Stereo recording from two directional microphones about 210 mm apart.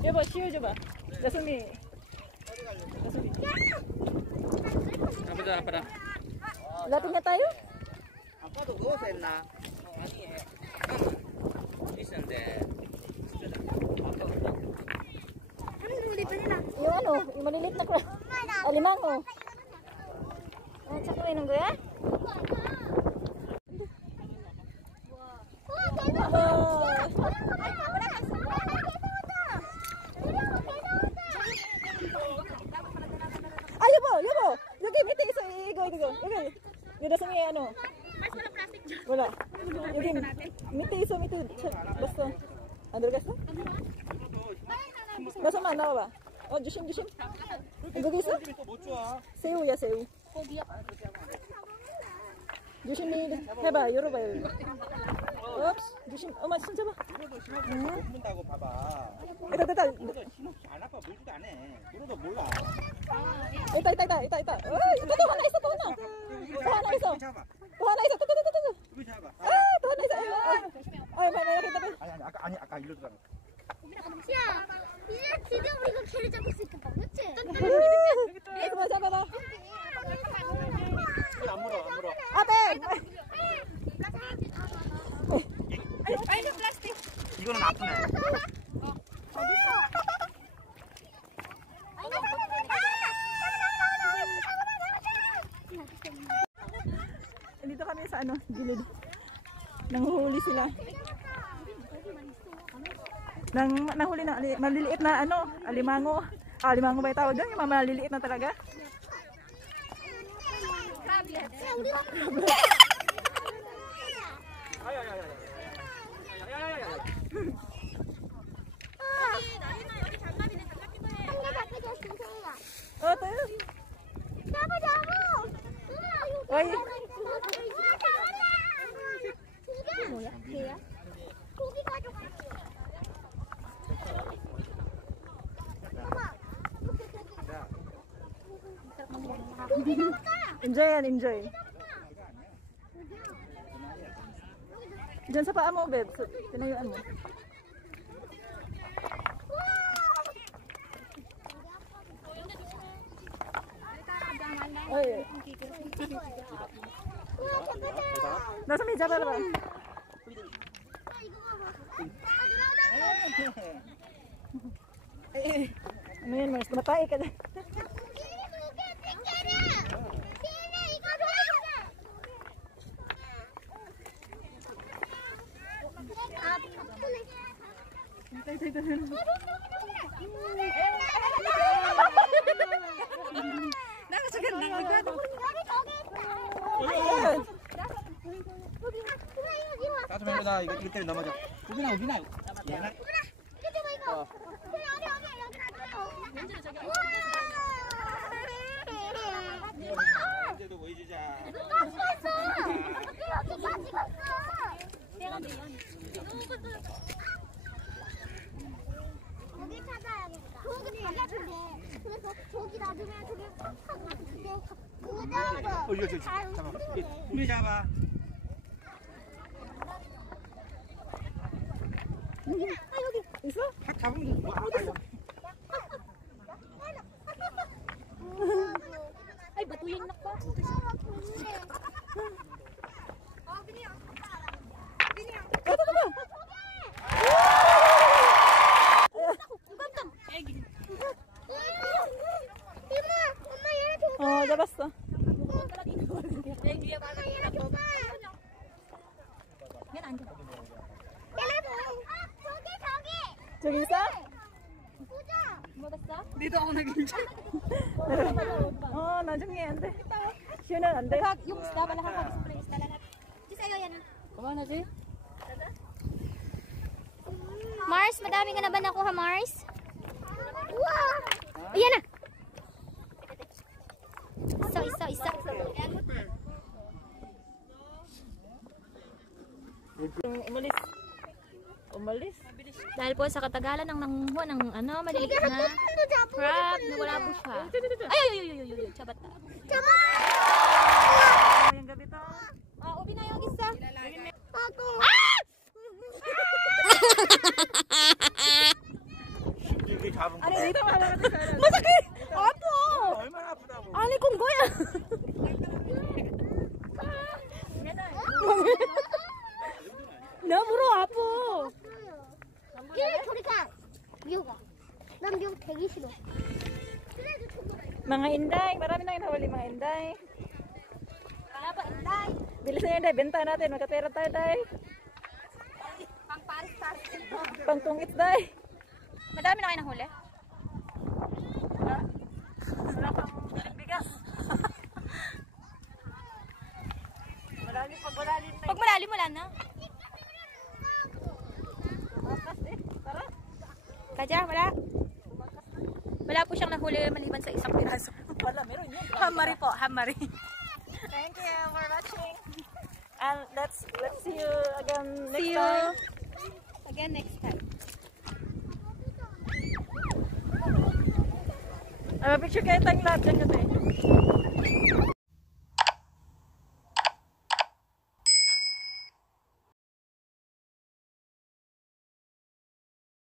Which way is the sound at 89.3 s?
25° left (ahead or behind).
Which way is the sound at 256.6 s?
50° right (ahead or behind).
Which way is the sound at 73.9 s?
50° right (ahead or behind).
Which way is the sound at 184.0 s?
40° right (ahead or behind).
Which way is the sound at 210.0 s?
5° right (ahead or behind).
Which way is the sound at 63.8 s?
20° right (ahead or behind).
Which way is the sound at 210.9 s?
30° right (ahead or behind).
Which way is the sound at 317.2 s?
50° right (ahead or behind).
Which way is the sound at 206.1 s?
45° right (ahead or behind).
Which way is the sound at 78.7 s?
20° right (ahead or behind).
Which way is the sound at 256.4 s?
45° right (ahead or behind).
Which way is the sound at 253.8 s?
10° right (ahead or behind).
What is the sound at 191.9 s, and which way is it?
Speech, 30° right (ahead or behind).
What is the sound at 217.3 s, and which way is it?
Speech, 45° right (ahead or behind).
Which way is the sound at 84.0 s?
10° right (ahead or behind).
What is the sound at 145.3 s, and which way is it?
Speech, 20° right (ahead or behind).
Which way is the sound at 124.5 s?
10° left (ahead or behind).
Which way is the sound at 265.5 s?
35° left (ahead or behind).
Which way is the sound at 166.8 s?
5° left (ahead or behind).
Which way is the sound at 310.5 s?
10° right (ahead or behind).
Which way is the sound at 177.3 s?
50° right (ahead or behind).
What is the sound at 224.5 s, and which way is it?
Speech, 15° right (ahead or behind).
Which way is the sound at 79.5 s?
10° right (ahead or behind).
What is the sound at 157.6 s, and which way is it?
A child's voice, 45° left (ahead or behind).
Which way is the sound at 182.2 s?
50° right (ahead or behind).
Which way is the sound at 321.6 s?
5° left (ahead or behind).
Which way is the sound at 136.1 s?
Centre (ahead or behind).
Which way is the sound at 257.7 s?
10° right (ahead or behind).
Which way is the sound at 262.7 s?
40° left (ahead or behind).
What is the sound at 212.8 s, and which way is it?
Speech, 10° right (ahead or behind).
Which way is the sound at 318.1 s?
Centre (ahead or behind).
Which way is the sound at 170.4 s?
40° left (ahead or behind).